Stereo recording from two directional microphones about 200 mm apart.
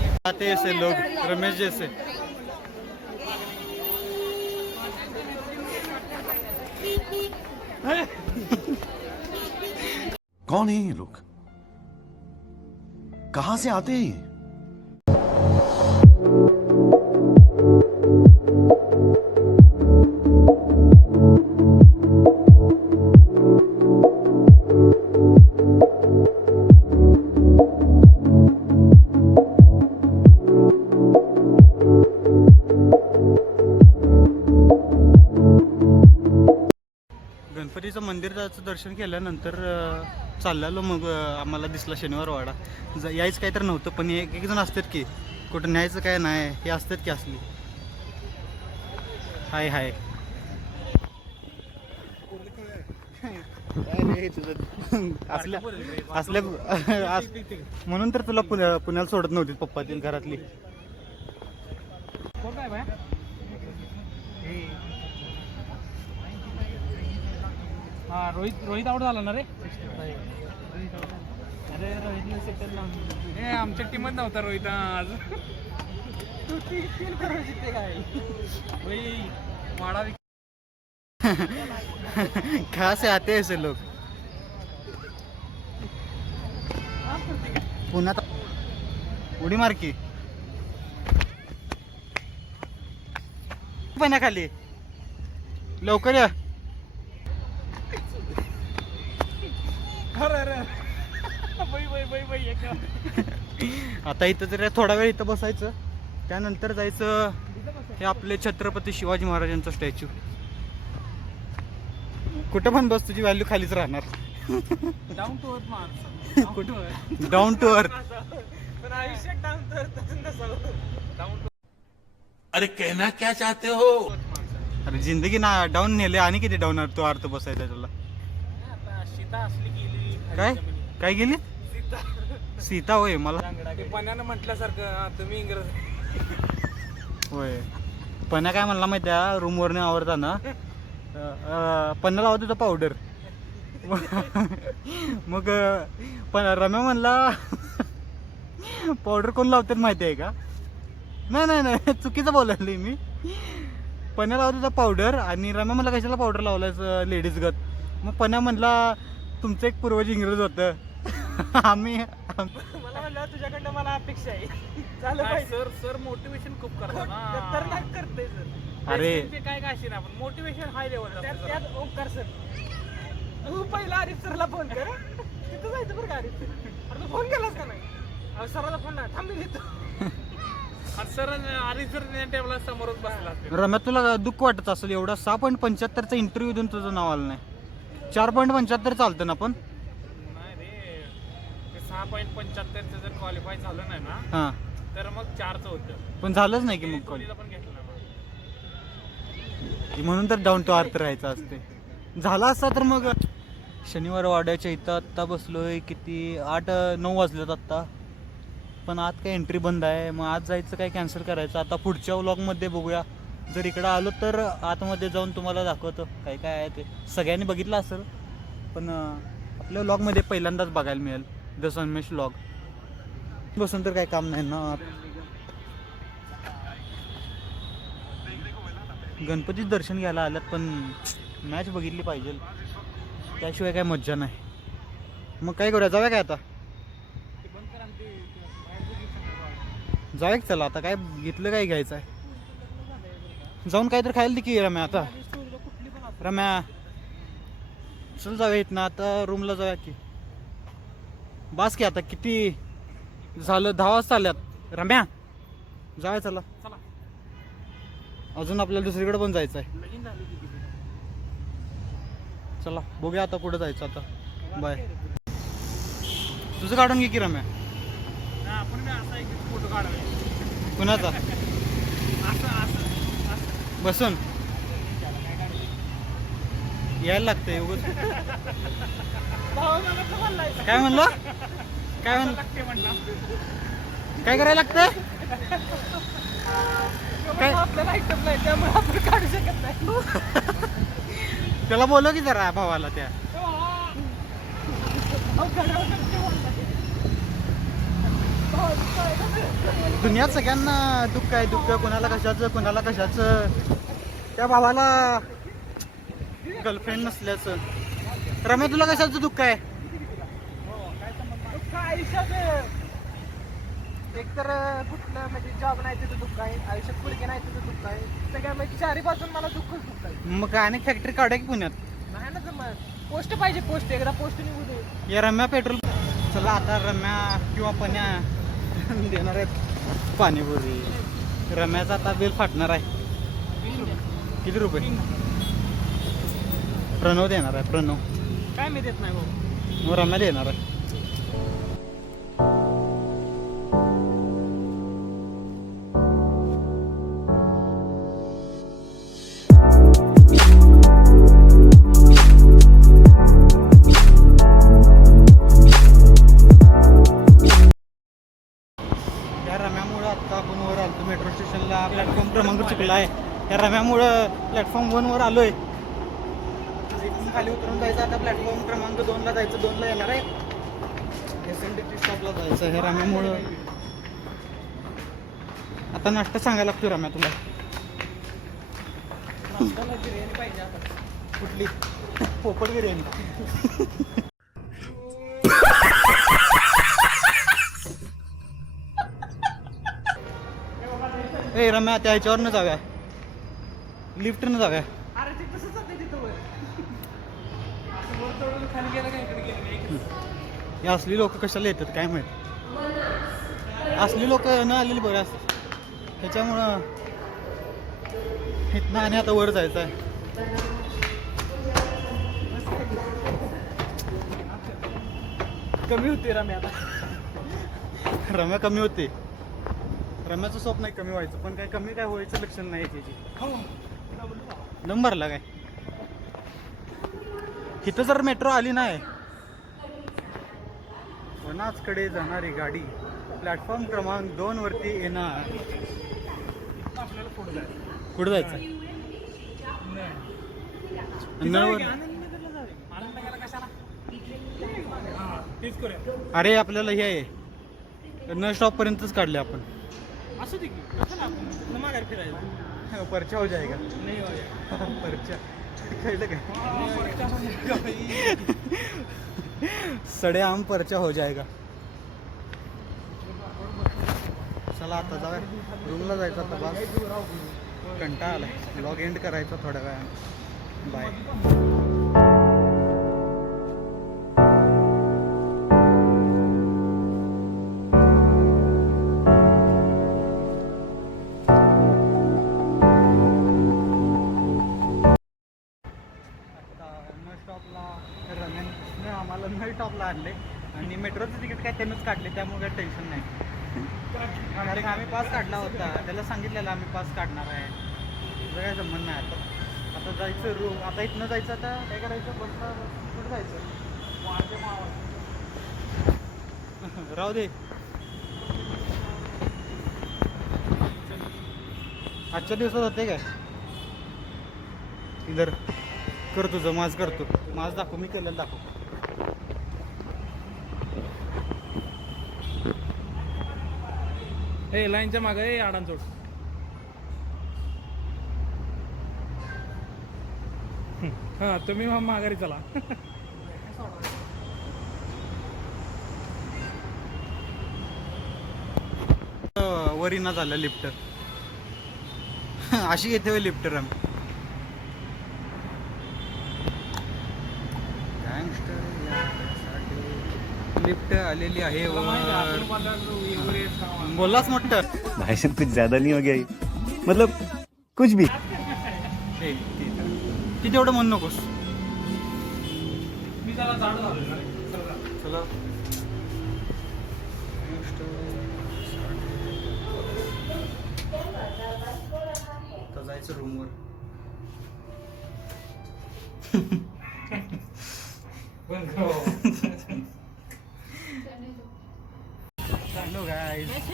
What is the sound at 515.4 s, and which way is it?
A man's voice, centre (ahead or behind).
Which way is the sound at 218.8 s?
15° left (ahead or behind).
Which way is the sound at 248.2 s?
Centre (ahead or behind).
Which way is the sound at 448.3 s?
Centre (ahead or behind).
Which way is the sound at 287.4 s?
10° right (ahead or behind).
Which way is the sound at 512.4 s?
5° left (ahead or behind).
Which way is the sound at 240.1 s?
5° left (ahead or behind).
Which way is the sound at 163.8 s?
Centre (ahead or behind).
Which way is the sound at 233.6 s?
5° left (ahead or behind).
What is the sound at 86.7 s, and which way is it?
Music, 10° right (ahead or behind).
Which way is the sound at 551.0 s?
5° right (ahead or behind).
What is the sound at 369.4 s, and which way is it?
Speech, 10° right (ahead or behind).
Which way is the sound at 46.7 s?
5° left (ahead or behind).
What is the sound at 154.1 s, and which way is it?
A man's voice, 5° left (ahead or behind).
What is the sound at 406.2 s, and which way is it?
Speech, 15° right (ahead or behind).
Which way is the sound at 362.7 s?
5° right (ahead or behind).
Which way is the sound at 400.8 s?
5° left (ahead or behind).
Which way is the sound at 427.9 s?
Centre (ahead or behind).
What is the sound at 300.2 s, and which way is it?
Speech, centre (ahead or behind).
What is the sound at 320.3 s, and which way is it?
Speech, 10° right (ahead or behind).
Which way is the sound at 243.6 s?
Centre (ahead or behind).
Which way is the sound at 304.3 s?
15° left (ahead or behind).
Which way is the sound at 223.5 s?
10° left (ahead or behind).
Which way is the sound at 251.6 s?
Centre (ahead or behind).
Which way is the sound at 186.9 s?
5° left (ahead or behind).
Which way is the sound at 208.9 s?
5° right (ahead or behind).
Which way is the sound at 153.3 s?
5° left (ahead or behind).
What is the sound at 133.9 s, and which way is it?
Speech, 15° right (ahead or behind).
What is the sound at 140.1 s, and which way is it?
A man's voice, 5° left (ahead or behind).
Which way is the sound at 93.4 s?
5° left (ahead or behind).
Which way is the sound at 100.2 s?
15° right (ahead or behind).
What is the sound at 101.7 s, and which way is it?
Speech, 10° right (ahead or behind).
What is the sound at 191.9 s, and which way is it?
Speech, 5° left (ahead or behind).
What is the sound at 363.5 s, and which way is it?
A man's voice, centre (ahead or behind).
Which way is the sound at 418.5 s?
5° right (ahead or behind).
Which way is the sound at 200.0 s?
15° left (ahead or behind).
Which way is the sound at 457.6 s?
5° left (ahead or behind).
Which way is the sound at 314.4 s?
Centre (ahead or behind).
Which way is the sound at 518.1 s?
15° right (ahead or behind).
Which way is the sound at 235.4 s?
10° left (ahead or behind).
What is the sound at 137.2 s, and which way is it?
Fowl, 5° left (ahead or behind).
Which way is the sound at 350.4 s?
Centre (ahead or behind).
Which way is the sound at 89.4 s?
5° right (ahead or behind).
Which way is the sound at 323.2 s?
Centre (ahead or behind).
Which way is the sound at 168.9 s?
5° left (ahead or behind).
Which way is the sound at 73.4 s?
Centre (ahead or behind).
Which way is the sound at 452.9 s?
10° right (ahead or behind).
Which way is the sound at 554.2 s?
5° left (ahead or behind).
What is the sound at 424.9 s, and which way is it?
A man's voice, 5° left (ahead or behind).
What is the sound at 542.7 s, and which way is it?
Speech, centre (ahead or behind).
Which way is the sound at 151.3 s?
10° left (ahead or behind).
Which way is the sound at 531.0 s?
40° right (ahead or behind).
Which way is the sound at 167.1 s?
5° left (ahead or behind).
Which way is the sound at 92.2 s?
5° right (ahead or behind).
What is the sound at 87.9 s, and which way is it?
Speech, 15° right (ahead or behind).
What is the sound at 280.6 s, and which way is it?
Speech, centre (ahead or behind).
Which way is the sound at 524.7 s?
50° right (ahead or behind).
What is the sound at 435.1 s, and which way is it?
Speech, 25° right (ahead or behind).